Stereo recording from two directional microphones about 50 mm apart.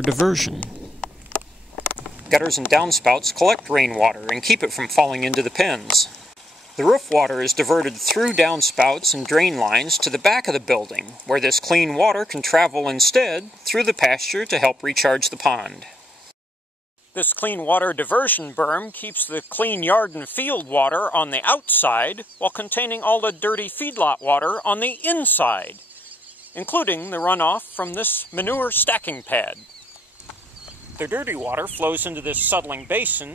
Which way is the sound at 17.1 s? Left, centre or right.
Left.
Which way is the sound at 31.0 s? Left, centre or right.
Right.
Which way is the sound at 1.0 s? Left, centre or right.
Centre.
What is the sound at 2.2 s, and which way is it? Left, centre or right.
Speech, centre.